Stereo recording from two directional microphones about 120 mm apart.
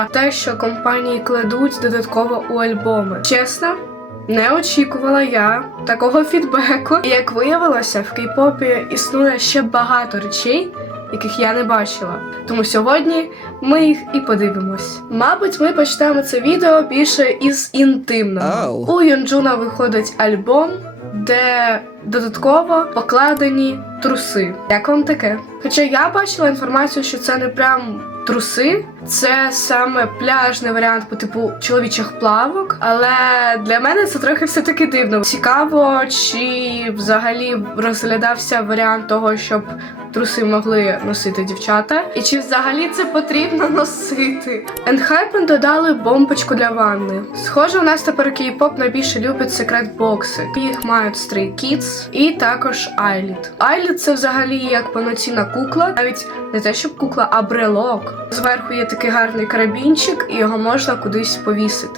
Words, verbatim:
те, що компанії кладуть додатково у альбоми. Чесно, не очікувала я такого фідбеку. І як виявилося, в кей-попі існує ще багато речей, яких я не бачила. Тому сьогодні ми їх і подивимось. Мабуть, ми почнемо це відео більше із інтимного. Oh. У Йонджуна виходить альбом, де додатково покладені труси. Як вам таке? Хоча я бачила інформацію, що це не прям труси, це саме пляжний варіант по типу чоловічих плавок, але для мене це трохи все-таки дивно. Цікаво, чи взагалі розглядався варіант того, щоб труси могли носити дівчата, і чи взагалі це потрібно носити. Енхайпен додали бомбочку для ванни. Схоже, у нас тепер кей-поп найбільше любить секрет-бокси. Їх мають Stray Kids і також Айліт. Айліт це взагалі як повноцінна кукла, навіть не те, щоб кукла, а брелок. Зверху є такий гарний карабінчик, і його можна кудись повісити.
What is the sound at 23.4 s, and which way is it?
Speech, 50° left (ahead or behind).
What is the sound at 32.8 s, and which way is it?
Speech, 50° left (ahead or behind).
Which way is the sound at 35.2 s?
10° left (ahead or behind).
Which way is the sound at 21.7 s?
10° left (ahead or behind).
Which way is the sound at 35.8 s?
50° left (ahead or behind).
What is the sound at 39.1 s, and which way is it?
Speech, 15° left (ahead or behind).